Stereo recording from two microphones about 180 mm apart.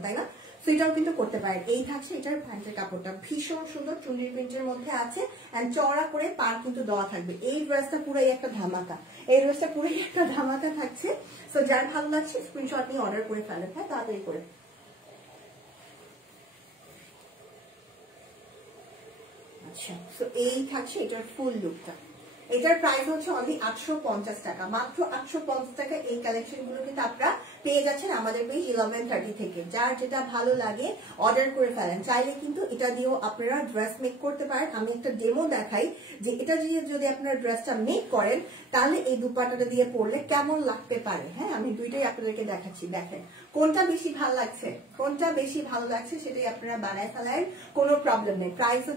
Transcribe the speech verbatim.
তাই না? তো এটাও কিন্তু করতে পারেন। এই থাকছে এটার প্যান্টের কাপড়টা, ভীষণ সুন্দর চুন্ডির প্রিন্টের মধ্যে আছে এন্ড চওড়া করে পার কিন্তু দেওয়া থাকবে। এই ড্রেসটা পুরোই একটা ধামাকা, এই ড্রেসটা পুরোই একটা ধামাকা থাকছে। সো যার ভালো লাগছে স্ক্রিনশট নিয়ে অর্ডার করে ফেলেন, হ্যাঁ তাড়াতাড়ি করে। আচ্ছা, সো এই থাকছে এটার ফুল লুকটা। এটার প্রাইস হচ্ছে অনলি আটশো পঞ্চাশ টাকা, মাত্র আটশো পঞ্চাশ টাকা। এই কালেকশন গুলো কিন্তু আপনারা পেয়ে যাচ্ছেন আমাদের পেজ ইলেভেন থার্টি থেকে। যার যেটা ভালো লাগে অর্ডার করে ফেলেন। চাইলে কিন্তু এটা দিয়েও আপনারা ড্রেস মেক করতে পারেন। আমি একটা ডেমো দেখাই যে এটা দিয়ে যদি আপনারা ড্রেসটা মেক করেন তাহলে এই দুপাট্টাটা দিয়ে পরলে কেমন লাগতে পারে। হ্যাঁ, আমি দুইটাই আপনাদেরকে দেখাচ্ছি, দেখেন কোনটা বেশি ভালো লাগছে, কোনটা বেশি ভালো লাগছে সেটাই আপনারা বানায় ফেলেন, কোনো প্রবলেম নেই। প্রাইস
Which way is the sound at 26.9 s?
20° right (ahead or behind).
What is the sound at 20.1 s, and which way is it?
A woman's voice, 20° right (ahead or behind).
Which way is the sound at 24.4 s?
20° right (ahead or behind).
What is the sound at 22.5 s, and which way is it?
A woman's voice, 20° right (ahead or behind).